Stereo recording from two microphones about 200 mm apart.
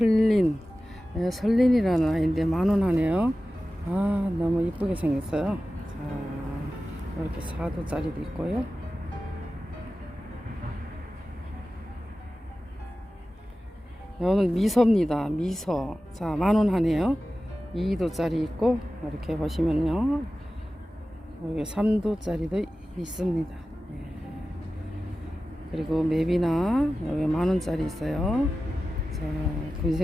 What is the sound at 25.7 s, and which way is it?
Speech, centre (ahead or behind).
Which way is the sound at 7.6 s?
5° right (ahead or behind).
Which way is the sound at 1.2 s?
Centre (ahead or behind).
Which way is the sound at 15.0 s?
Centre (ahead or behind).